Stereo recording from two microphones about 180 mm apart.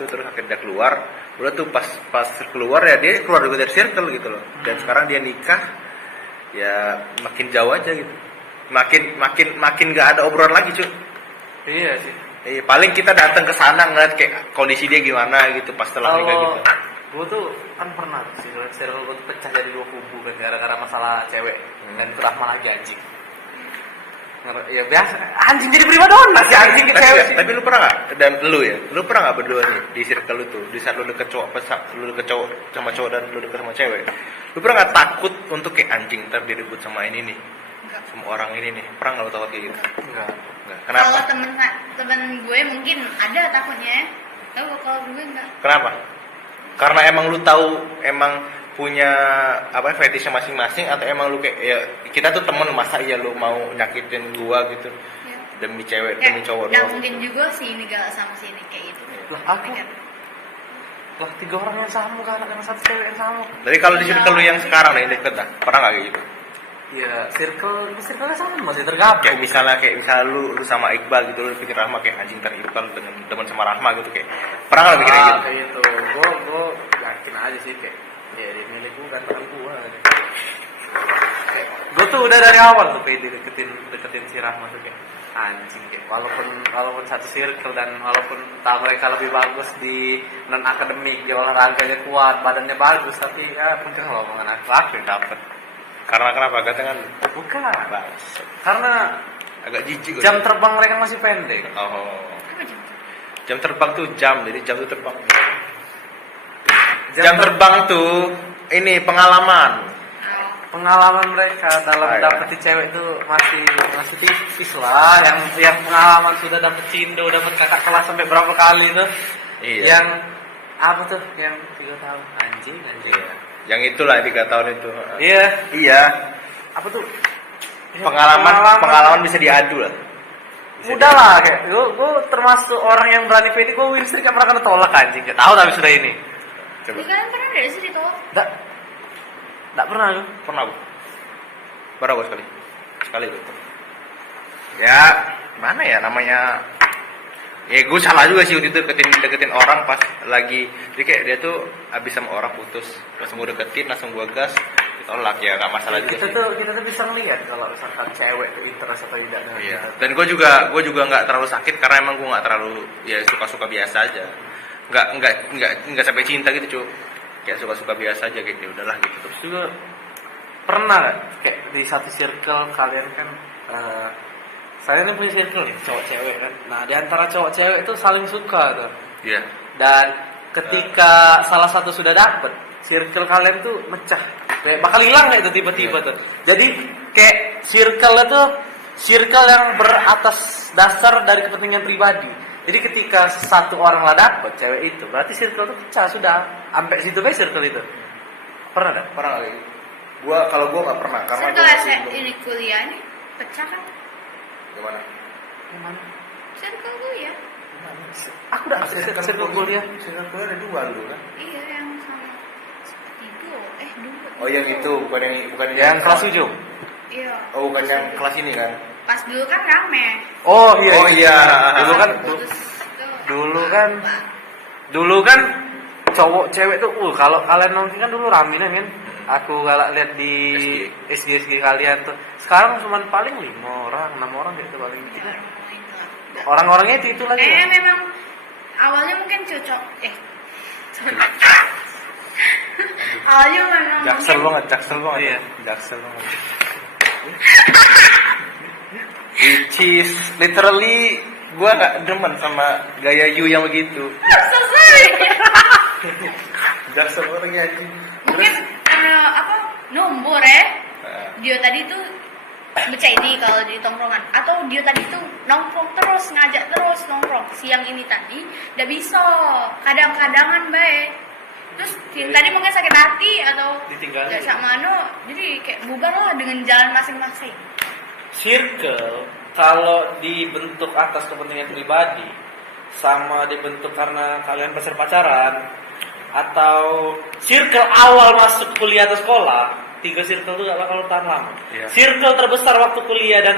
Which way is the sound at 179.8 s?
25° right (ahead or behind).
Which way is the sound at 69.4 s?
10° left (ahead or behind).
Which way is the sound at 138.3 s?
20° right (ahead or behind).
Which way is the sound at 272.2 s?
50° right (ahead or behind).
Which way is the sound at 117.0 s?
35° right (ahead or behind).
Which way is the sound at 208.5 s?
20° right (ahead or behind).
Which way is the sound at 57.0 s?
50° right (ahead or behind).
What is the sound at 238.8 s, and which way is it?
A woman's voice, 50° right (ahead or behind).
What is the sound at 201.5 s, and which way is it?
A woman's voice, 50° right (ahead or behind).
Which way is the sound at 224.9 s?
5° right (ahead or behind).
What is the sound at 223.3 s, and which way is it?
Mantra, 15° right (ahead or behind).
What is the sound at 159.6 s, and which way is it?
A man's voice, centre (ahead or behind).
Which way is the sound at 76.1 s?
15° right (ahead or behind).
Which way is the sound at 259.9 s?
55° right (ahead or behind).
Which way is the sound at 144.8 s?
15° right (ahead or behind).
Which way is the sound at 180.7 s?
20° right (ahead or behind).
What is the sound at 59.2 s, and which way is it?
A man's voice, 20° right (ahead or behind).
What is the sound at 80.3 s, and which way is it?
A man's voice, 10° left (ahead or behind).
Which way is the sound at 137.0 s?
45° right (ahead or behind).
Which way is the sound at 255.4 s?
Centre (ahead or behind).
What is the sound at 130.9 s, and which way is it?
A man's voice, 20° right (ahead or behind).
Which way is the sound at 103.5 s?
Centre (ahead or behind).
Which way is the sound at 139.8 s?
15° right (ahead or behind).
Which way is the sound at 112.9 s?
20° right (ahead or behind).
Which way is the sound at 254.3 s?
50° right (ahead or behind).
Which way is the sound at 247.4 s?
55° right (ahead or behind).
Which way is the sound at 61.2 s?
20° right (ahead or behind).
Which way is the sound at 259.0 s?
50° right (ahead or behind).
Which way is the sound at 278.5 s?
35° right (ahead or behind).